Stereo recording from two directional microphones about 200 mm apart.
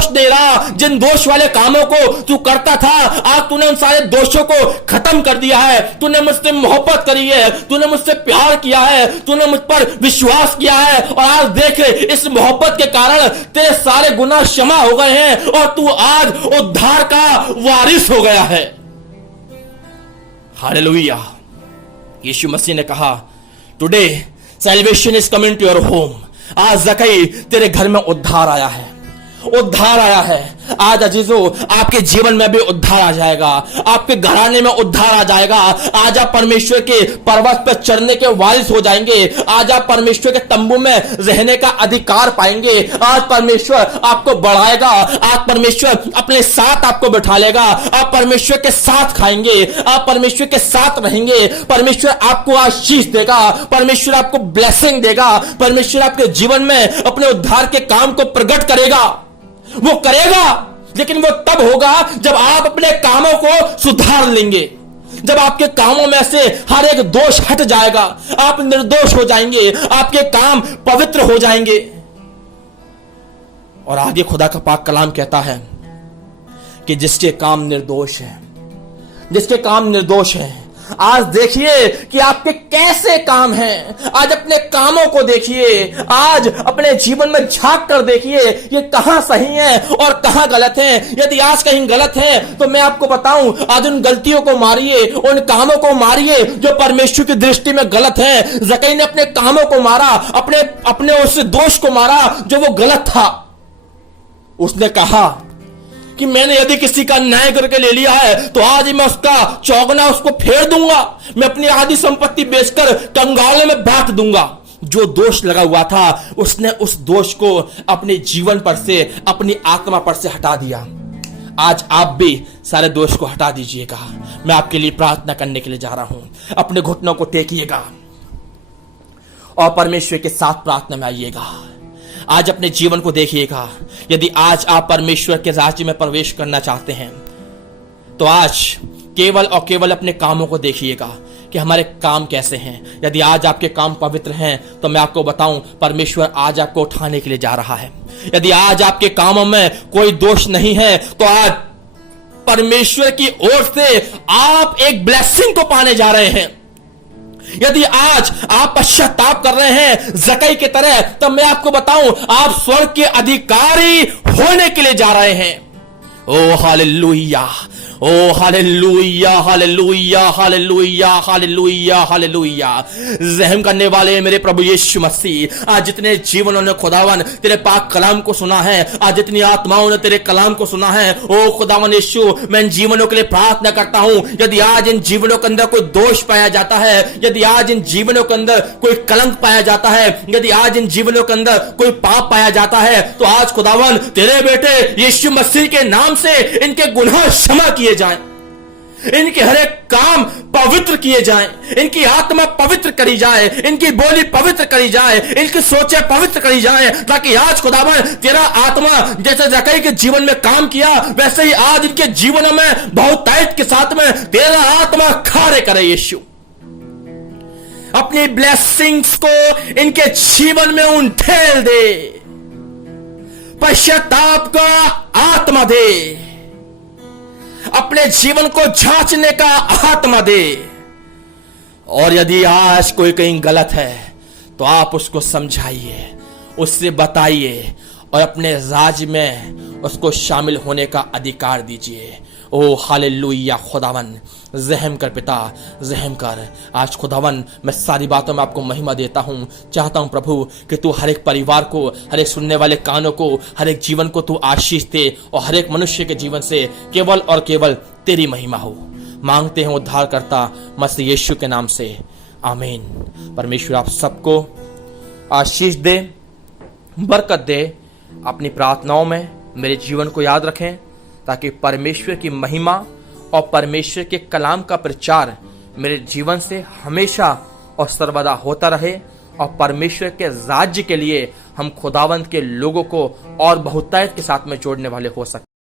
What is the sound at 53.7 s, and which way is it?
Speech, 40° right (ahead or behind).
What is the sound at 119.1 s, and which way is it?
A man's voice, 35° right (ahead or behind).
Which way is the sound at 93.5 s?
30° right (ahead or behind).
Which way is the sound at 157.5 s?
40° right (ahead or behind).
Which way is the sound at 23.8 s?
40° right (ahead or behind).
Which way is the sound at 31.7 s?
45° right (ahead or behind).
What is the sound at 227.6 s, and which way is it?
Speech, 45° right (ahead or behind).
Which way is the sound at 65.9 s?
30° right (ahead or behind).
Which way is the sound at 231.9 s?
45° right (ahead or behind).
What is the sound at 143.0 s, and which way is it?
A man's voice, 35° right (ahead or behind).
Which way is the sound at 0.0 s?
35° right (ahead or behind).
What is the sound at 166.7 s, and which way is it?
A man's voice, 40° right (ahead or behind).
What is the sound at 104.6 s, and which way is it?
Speech, 35° right (ahead or behind).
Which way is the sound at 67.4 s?
35° right (ahead or behind).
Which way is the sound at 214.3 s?
45° right (ahead or behind).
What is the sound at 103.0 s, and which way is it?
Speech, 25° right (ahead or behind).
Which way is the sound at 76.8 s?
35° right (ahead or behind).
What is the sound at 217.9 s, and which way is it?
Speech, 45° right (ahead or behind).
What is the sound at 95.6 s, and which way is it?
Speech, 20° right (ahead or behind).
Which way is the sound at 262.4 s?
30° right (ahead or behind).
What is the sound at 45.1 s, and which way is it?
Speech, 40° right (ahead or behind).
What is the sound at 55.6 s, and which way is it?
Speech, 30° right (ahead or behind).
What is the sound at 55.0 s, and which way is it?
Music, 15° right (ahead or behind).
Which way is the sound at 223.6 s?
45° right (ahead or behind).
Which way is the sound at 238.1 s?
35° right (ahead or behind).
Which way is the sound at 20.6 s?
45° right (ahead or behind).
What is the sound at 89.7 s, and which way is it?
Speech, 30° right (ahead or behind).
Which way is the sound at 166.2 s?
40° right (ahead or behind).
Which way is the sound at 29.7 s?
35° right (ahead or behind).